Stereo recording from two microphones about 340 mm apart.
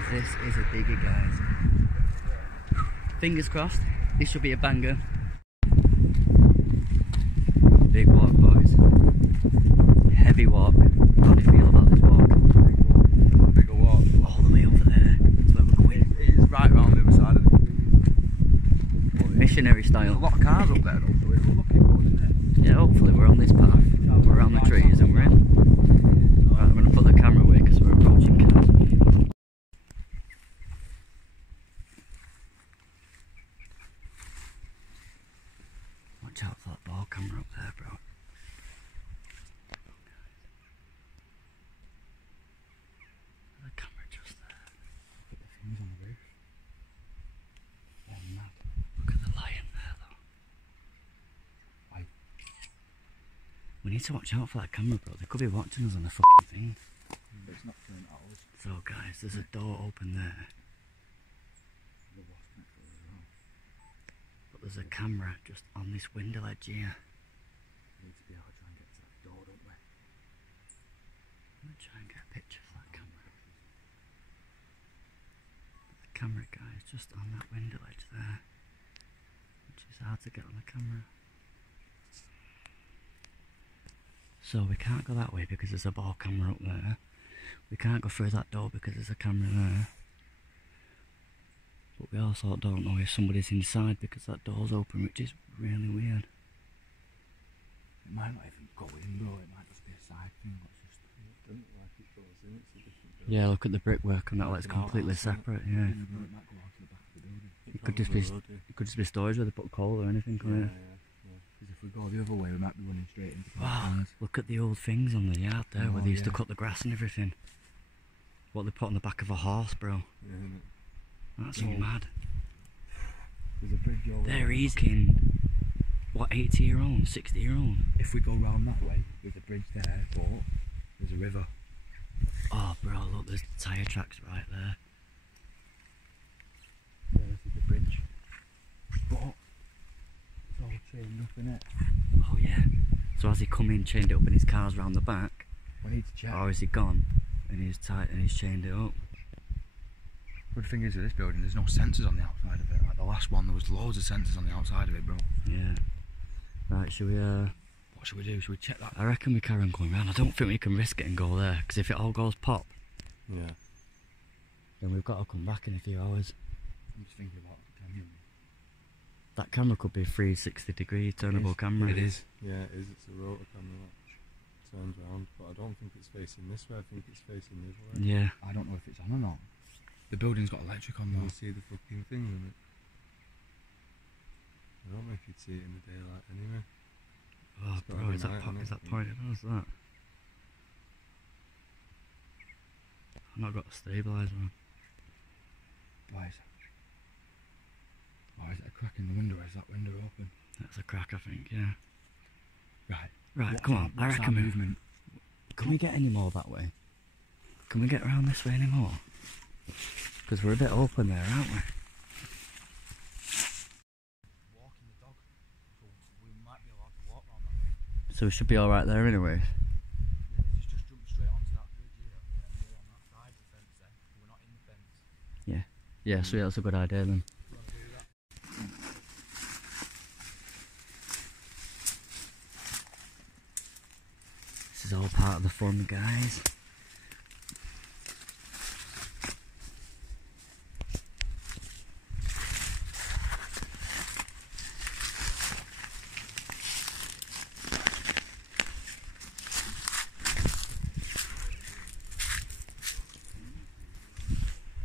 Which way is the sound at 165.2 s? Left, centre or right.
Left.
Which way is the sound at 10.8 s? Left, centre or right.
Left.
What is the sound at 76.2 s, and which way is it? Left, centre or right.
Speech, centre.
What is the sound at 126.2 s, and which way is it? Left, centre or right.
Speech, centre.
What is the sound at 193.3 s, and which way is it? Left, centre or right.
Speech, centre.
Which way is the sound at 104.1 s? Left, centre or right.
Centre.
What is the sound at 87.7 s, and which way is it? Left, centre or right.
Speech, centre.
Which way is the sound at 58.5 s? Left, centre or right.
Centre.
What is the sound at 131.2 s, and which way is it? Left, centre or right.
Speech, left.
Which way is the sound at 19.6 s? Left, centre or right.
Centre.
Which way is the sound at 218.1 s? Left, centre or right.
Centre.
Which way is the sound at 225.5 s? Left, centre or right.
Centre.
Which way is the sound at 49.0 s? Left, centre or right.
Centre.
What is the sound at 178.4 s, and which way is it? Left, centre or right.
Speech, left.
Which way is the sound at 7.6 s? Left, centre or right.
Left.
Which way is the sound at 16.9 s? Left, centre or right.
Left.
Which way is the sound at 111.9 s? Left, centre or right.
Left.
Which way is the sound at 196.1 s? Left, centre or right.
Left.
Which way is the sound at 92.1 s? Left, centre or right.
Centre.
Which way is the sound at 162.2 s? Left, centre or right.
Centre.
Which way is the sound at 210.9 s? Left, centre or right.
Centre.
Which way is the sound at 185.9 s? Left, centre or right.
Left.